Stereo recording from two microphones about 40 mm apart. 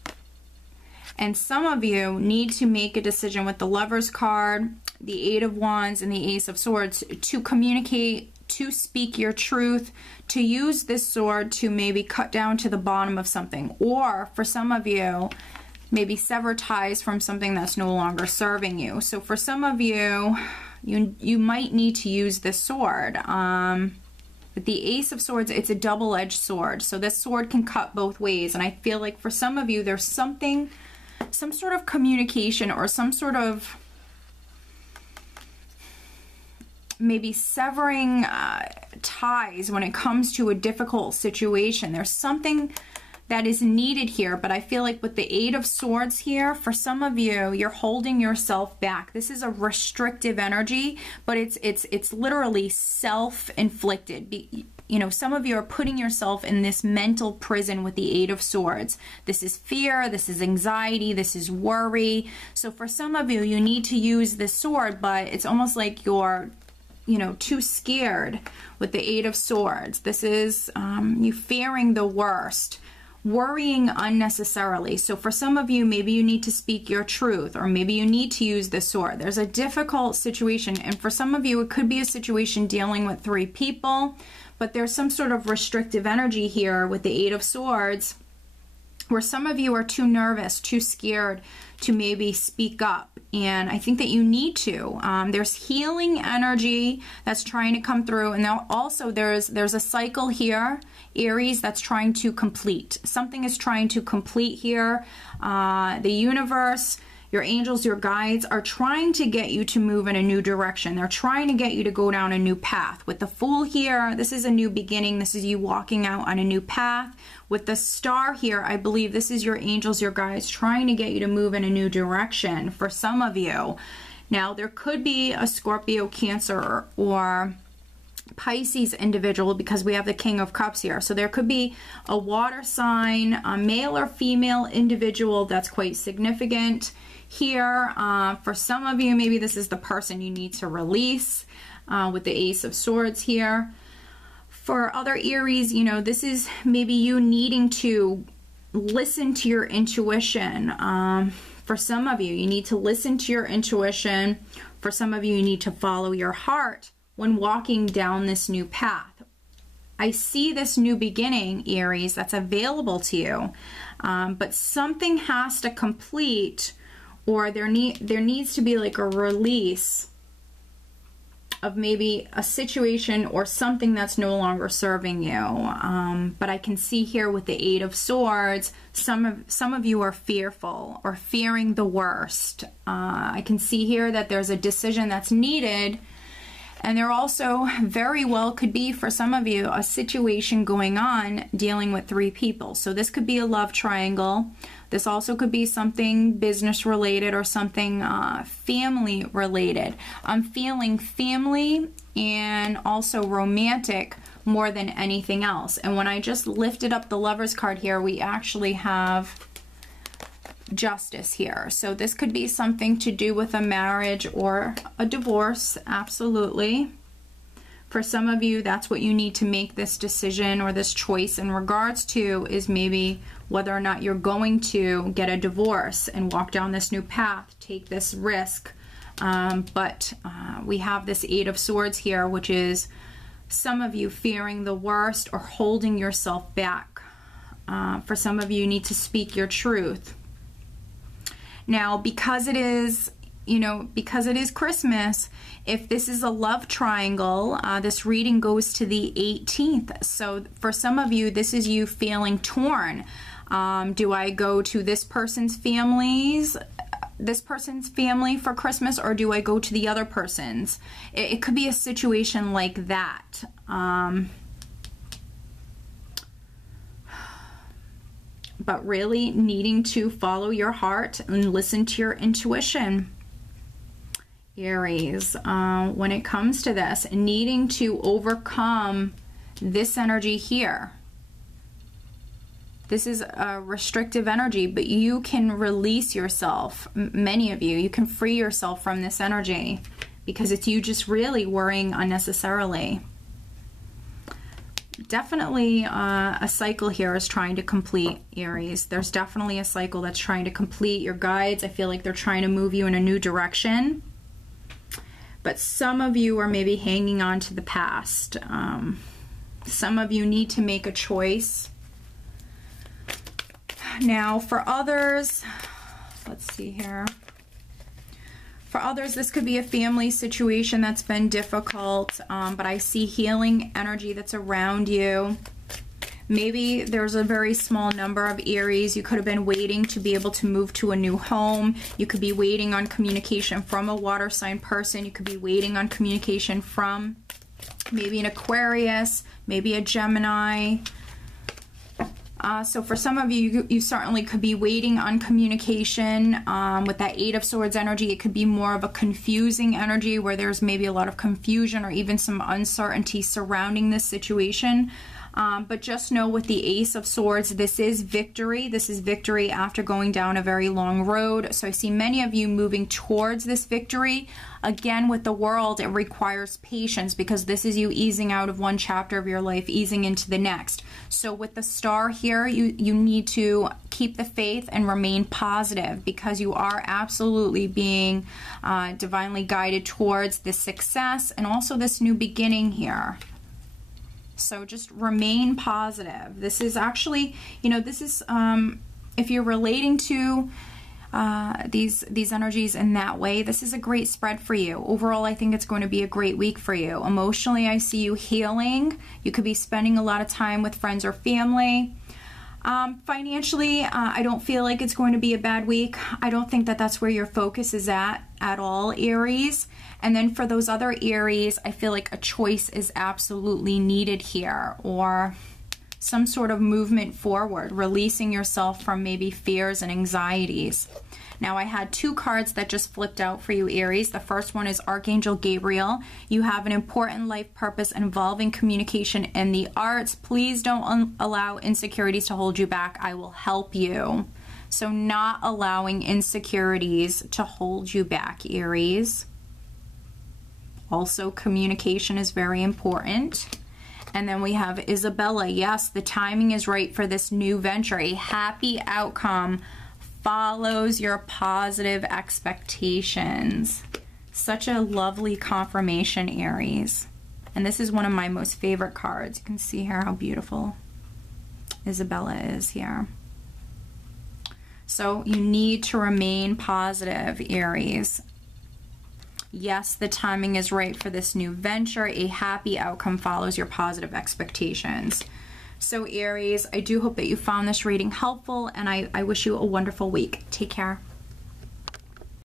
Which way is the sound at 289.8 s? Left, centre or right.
Centre.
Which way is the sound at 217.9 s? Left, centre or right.
Centre.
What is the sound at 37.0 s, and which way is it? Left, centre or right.
Speech, centre.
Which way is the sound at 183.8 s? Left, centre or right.
Centre.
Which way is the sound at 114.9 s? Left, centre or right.
Centre.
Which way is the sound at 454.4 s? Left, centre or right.
Centre.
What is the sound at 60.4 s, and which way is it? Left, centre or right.
A woman's voice, centre.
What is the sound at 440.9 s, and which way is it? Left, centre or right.
Speech, centre.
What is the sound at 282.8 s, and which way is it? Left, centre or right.
Speech, centre.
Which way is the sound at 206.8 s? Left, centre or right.
Centre.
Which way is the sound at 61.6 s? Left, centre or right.
Left.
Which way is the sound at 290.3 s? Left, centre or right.
Centre.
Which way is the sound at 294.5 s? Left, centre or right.
Centre.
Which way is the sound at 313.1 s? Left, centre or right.
Centre.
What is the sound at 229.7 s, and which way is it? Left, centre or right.
Speech, centre.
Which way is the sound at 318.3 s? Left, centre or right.
Centre.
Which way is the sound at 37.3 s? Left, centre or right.
Centre.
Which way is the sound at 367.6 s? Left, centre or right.
Centre.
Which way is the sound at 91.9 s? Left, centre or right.
Centre.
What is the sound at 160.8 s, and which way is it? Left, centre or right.
Speech, centre.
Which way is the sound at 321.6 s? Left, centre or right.
Centre.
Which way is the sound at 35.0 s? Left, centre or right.
Centre.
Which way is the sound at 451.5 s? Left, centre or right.
Centre.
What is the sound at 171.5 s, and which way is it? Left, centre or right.
Speech, centre.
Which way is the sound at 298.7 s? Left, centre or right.
Centre.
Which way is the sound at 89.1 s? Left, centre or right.
Centre.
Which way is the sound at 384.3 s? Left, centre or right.
Centre.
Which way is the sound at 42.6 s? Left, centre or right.
Centre.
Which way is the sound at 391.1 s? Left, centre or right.
Centre.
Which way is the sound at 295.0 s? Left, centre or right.
Centre.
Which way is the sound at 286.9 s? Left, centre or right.
Centre.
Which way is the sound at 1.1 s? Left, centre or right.
Centre.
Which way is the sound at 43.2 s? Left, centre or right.
Centre.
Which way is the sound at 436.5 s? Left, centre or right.
Centre.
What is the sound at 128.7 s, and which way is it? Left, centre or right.
Speech, centre.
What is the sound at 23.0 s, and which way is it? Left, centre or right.
Speech, centre.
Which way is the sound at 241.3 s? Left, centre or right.
Centre.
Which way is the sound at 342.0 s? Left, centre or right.
Centre.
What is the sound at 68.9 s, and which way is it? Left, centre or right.
Speech, centre.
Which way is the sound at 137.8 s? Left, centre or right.
Centre.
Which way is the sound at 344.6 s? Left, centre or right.
Centre.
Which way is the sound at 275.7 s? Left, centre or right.
Centre.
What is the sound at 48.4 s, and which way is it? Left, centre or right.
A woman's voice, centre.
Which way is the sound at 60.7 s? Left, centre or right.
Left.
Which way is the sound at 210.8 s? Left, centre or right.
Left.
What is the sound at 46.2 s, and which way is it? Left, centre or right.
Speech, centre.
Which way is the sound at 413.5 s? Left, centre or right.
Centre.